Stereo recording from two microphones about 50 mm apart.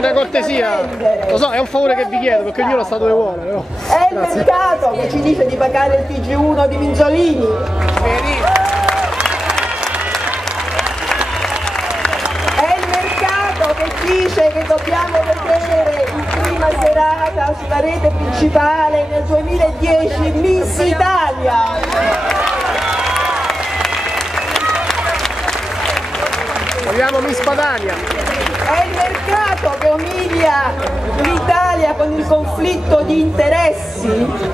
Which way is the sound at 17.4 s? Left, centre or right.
Centre.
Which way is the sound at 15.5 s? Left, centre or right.
Centre.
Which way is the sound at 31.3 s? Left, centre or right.
Centre.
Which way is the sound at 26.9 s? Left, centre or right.
Centre.